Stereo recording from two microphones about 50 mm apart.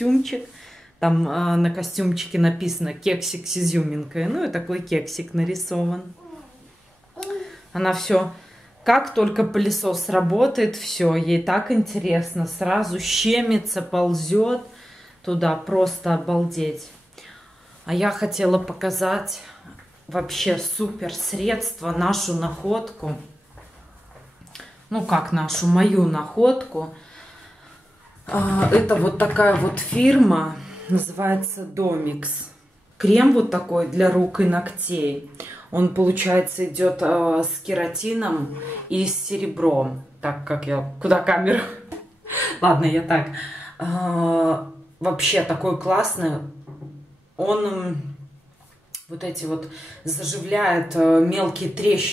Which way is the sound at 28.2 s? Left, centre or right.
Left.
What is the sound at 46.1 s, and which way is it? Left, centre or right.
Speech, right.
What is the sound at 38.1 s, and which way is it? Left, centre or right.
Speech, right.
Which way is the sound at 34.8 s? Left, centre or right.
Right.